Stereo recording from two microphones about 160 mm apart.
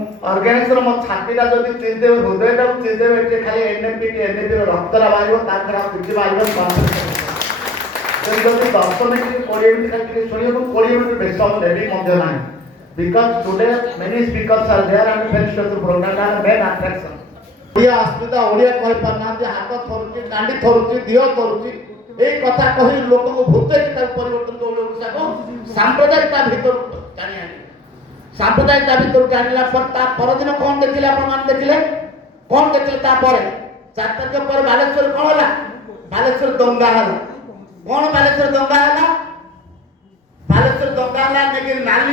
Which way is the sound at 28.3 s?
35° right (ahead or behind).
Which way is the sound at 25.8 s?
35° right (ahead or behind).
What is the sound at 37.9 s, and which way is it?
Speech, 45° right (ahead or behind).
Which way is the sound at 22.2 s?
25° right (ahead or behind).